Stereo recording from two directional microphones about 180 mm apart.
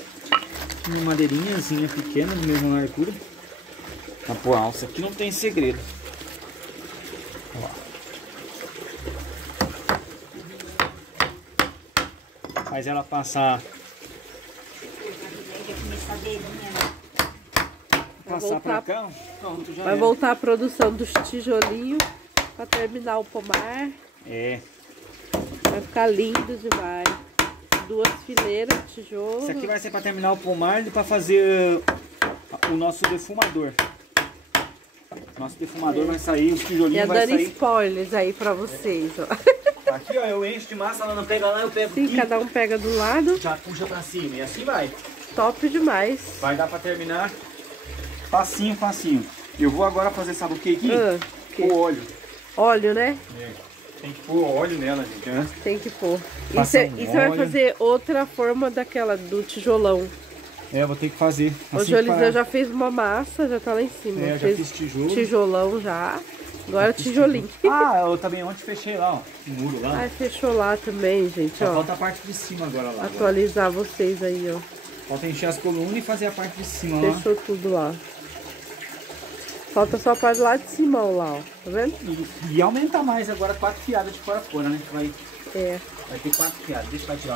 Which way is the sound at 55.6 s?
15° left (ahead or behind).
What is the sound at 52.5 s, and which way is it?
Speech, 15° left (ahead or behind).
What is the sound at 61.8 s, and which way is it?
Speech, 5° right (ahead or behind).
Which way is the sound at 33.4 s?
50° left (ahead or behind).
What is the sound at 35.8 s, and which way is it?
Speech, 40° left (ahead or behind).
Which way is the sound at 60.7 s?
45° right (ahead or behind).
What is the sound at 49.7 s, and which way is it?
Speech, 10° left (ahead or behind).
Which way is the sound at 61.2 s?
65° right (ahead or behind).